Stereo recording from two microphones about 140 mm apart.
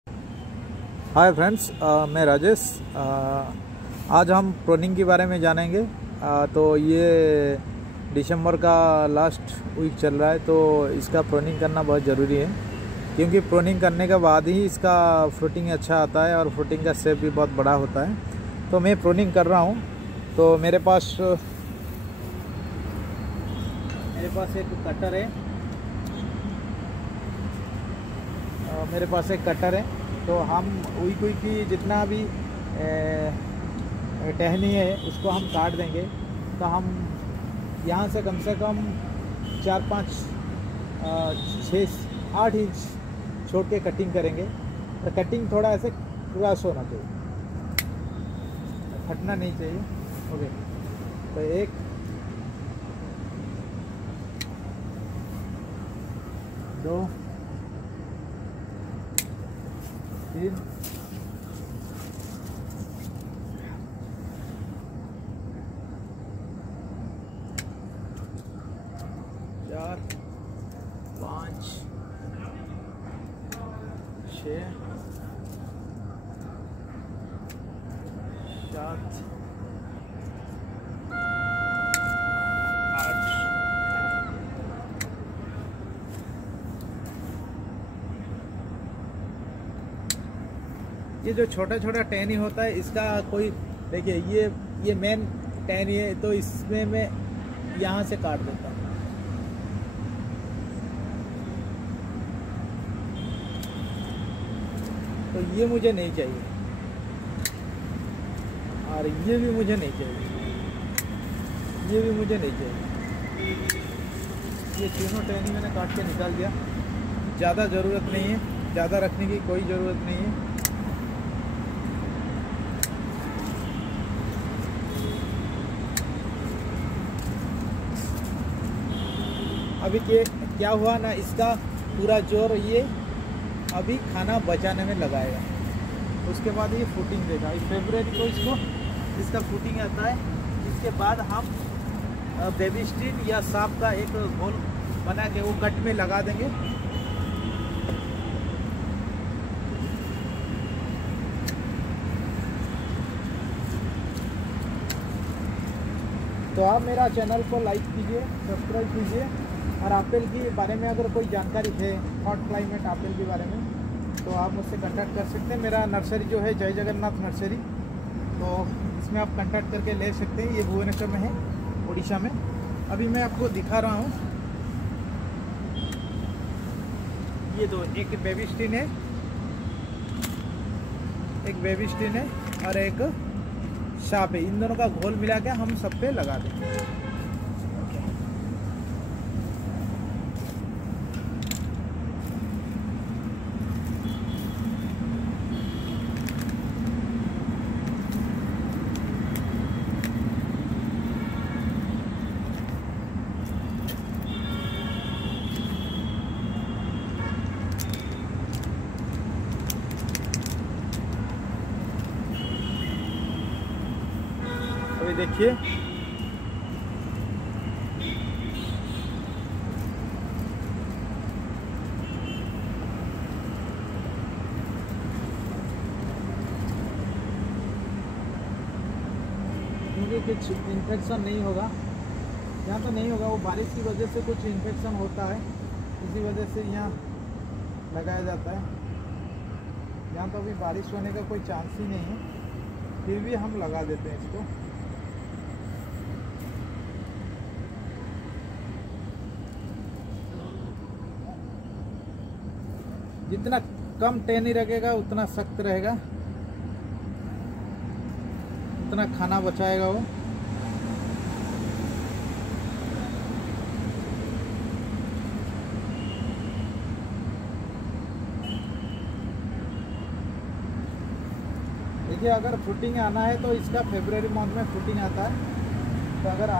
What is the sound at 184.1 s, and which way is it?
Speech, 15° right (ahead or behind).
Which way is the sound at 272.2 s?
30° right (ahead or behind).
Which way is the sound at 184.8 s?
15° right (ahead or behind).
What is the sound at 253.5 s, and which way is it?
Speech, 35° right (ahead or behind).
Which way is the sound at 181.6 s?
15° right (ahead or behind).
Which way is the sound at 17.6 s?
35° right (ahead or behind).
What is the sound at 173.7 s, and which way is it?
Speech, 15° right (ahead or behind).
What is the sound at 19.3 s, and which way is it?
Speech, 35° right (ahead or behind).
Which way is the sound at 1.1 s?
35° right (ahead or behind).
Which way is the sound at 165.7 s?
30° right (ahead or behind).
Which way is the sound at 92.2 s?
15° right (ahead or behind).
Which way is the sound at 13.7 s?
40° right (ahead or behind).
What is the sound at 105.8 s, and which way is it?
Speech, 15° right (ahead or behind).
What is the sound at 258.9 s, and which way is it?
Speech, 35° right (ahead or behind).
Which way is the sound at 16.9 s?
20° right (ahead or behind).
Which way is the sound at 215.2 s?
10° right (ahead or behind).